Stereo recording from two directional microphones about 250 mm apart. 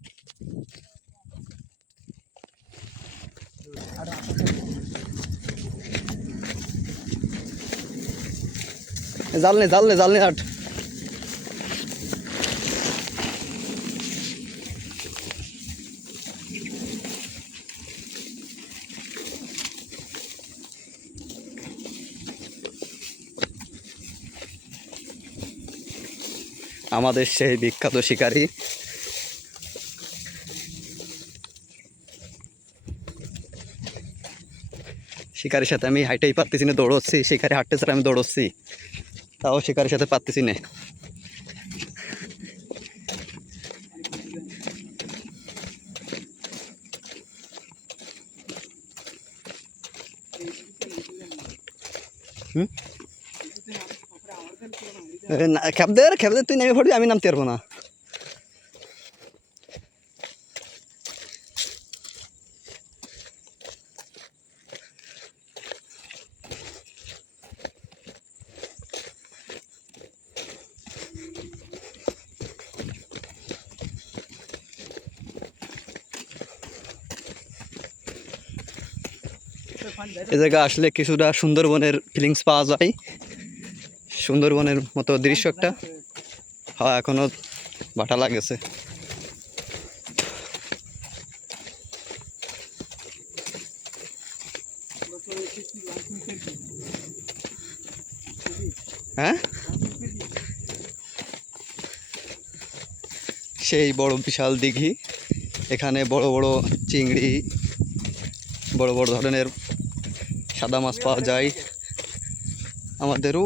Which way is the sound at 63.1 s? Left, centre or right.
Left.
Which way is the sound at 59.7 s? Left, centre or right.
Left.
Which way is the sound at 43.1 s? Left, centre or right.
Left.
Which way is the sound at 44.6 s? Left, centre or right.
Left.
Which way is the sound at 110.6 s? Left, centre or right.
Centre.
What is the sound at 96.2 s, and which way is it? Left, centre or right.
Speech, left.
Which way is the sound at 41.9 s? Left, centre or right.
Centre.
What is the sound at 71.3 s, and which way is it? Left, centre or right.
Music, left.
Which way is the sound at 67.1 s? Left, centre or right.
Left.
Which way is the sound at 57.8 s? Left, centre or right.
Left.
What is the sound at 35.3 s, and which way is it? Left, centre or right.
Speech, centre.